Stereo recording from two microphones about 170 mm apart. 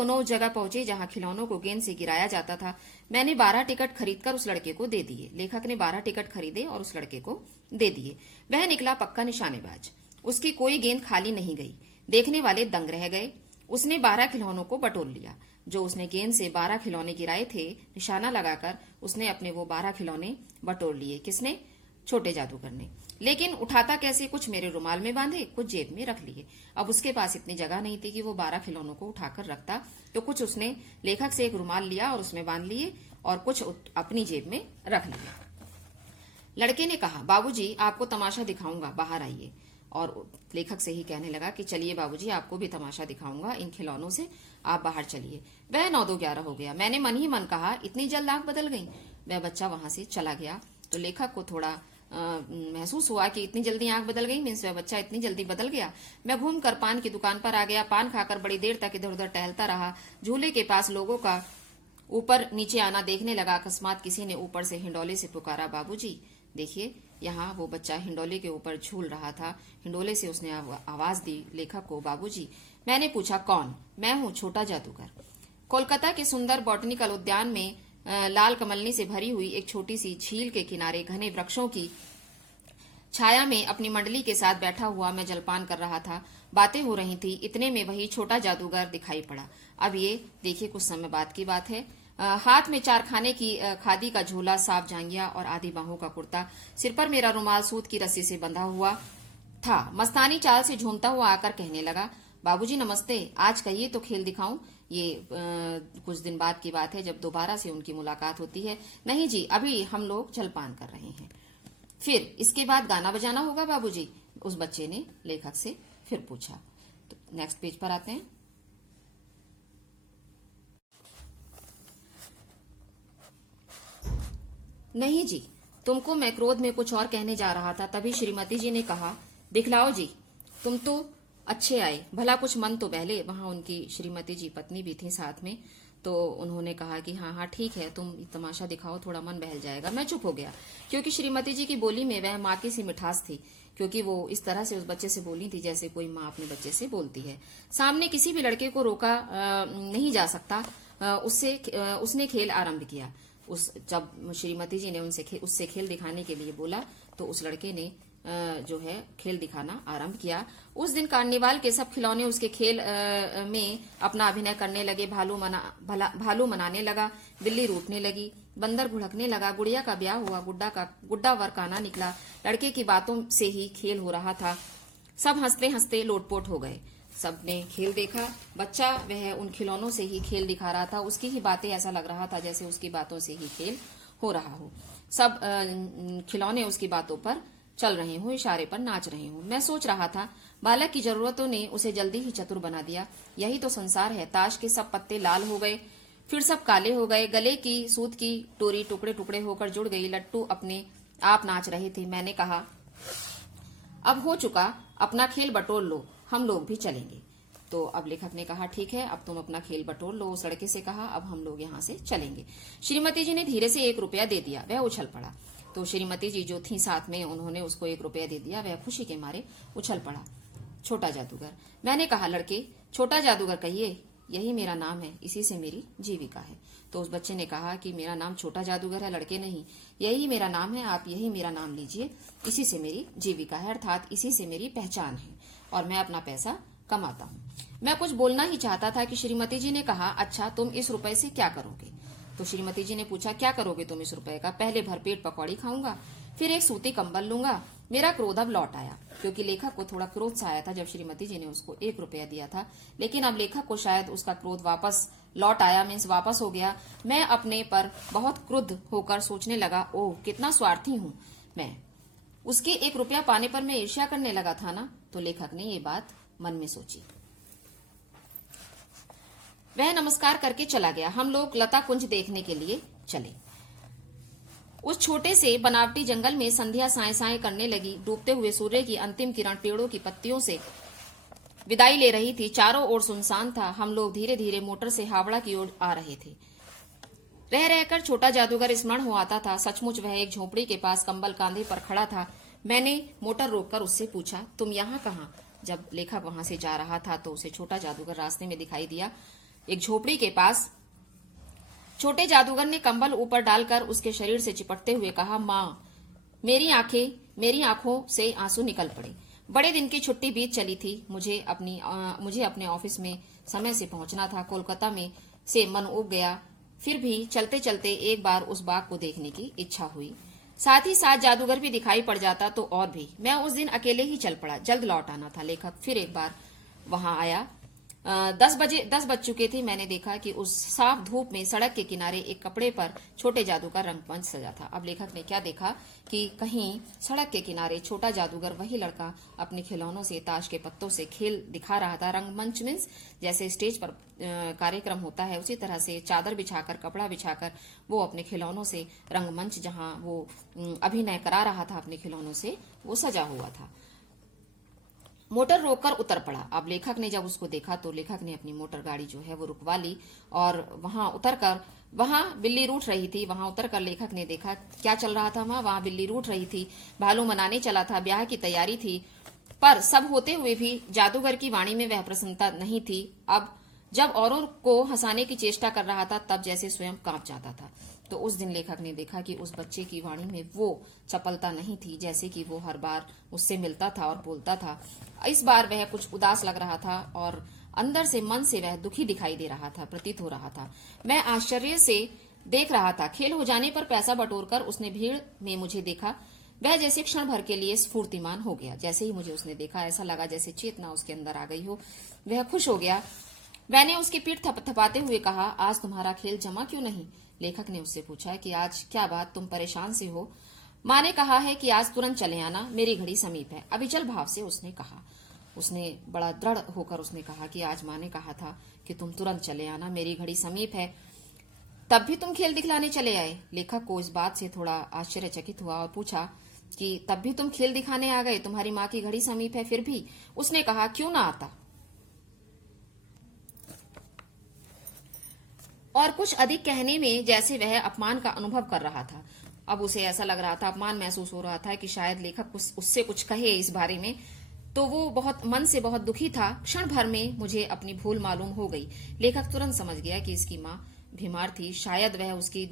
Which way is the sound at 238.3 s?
35° right (ahead or behind).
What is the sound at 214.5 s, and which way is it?
A woman's voice, 35° right (ahead or behind).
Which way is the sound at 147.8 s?
35° right (ahead or behind).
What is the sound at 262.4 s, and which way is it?
A woman's voice, 35° right (ahead or behind).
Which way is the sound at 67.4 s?
45° right (ahead or behind).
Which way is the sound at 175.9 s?
35° right (ahead or behind).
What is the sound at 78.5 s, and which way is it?
A woman's voice, centre (ahead or behind).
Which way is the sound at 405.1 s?
35° right (ahead or behind).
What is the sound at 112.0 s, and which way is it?
Speech, 40° right (ahead or behind).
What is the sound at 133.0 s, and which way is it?
A woman's voice, 35° right (ahead or behind).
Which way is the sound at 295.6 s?
35° right (ahead or behind).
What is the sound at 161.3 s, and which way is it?
A woman's voice, 35° right (ahead or behind).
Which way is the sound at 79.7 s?
25° right (ahead or behind).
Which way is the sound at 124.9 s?
40° right (ahead or behind).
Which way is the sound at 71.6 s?
40° right (ahead or behind).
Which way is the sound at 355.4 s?
35° right (ahead or behind).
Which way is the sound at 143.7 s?
35° right (ahead or behind).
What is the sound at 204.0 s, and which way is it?
A woman's voice, 35° right (ahead or behind).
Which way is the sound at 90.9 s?
40° right (ahead or behind).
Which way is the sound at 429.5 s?
35° right (ahead or behind).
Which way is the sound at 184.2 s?
35° right (ahead or behind).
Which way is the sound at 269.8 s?
35° right (ahead or behind).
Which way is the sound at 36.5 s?
40° right (ahead or behind).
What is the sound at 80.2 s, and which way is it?
A woman's voice, 40° right (ahead or behind).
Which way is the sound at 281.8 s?
45° right (ahead or behind).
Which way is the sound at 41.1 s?
45° right (ahead or behind).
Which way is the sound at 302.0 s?
35° right (ahead or behind).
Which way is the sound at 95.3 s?
40° right (ahead or behind).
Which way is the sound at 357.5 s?
35° right (ahead or behind).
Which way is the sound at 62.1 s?
40° right (ahead or behind).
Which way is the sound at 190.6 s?
35° right (ahead or behind).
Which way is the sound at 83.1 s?
40° right (ahead or behind).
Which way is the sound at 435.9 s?
40° right (ahead or behind).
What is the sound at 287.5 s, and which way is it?
A woman's voice, 40° right (ahead or behind).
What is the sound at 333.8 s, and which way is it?
A woman's voice, 35° right (ahead or behind).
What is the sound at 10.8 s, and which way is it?
A woman's voice, 40° right (ahead or behind).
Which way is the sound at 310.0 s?
35° right (ahead or behind).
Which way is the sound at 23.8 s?
40° right (ahead or behind).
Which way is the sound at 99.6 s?
35° right (ahead or behind).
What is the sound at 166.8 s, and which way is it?
A woman's voice, 40° right (ahead or behind).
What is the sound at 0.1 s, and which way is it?
A woman's voice, 40° right (ahead or behind).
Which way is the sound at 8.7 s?
40° right (ahead or behind).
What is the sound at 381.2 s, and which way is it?
A woman's voice, 35° right (ahead or behind).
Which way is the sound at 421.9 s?
35° right (ahead or behind).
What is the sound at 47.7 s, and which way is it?
A woman's voice, 40° right (ahead or behind).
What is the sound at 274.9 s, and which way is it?
A woman's voice, 35° right (ahead or behind).